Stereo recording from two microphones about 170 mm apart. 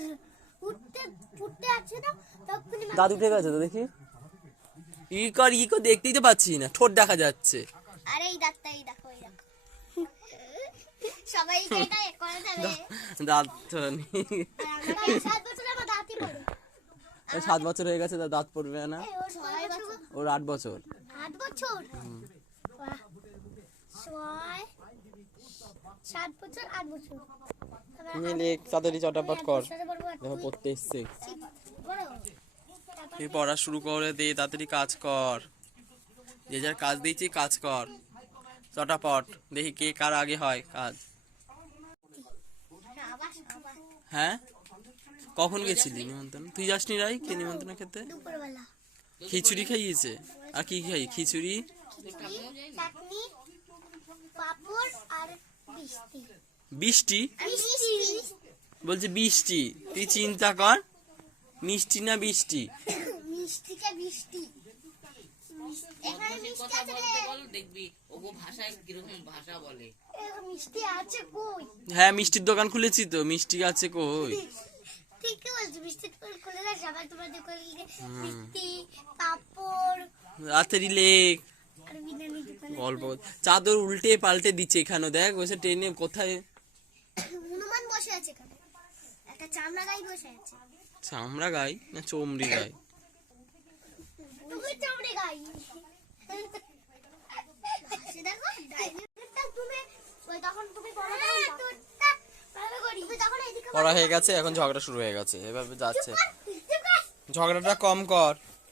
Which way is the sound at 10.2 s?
90° left.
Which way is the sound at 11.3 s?
75° left (ahead or behind).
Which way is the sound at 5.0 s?
5° right (ahead or behind).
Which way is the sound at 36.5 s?
Centre (ahead or behind).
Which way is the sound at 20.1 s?
20° left (ahead or behind).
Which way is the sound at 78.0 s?
10° right (ahead or behind).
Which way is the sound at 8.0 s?
90° left.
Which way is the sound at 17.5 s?
20° left (ahead or behind).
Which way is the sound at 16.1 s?
20° left (ahead or behind).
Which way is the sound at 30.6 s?
30° left (ahead or behind).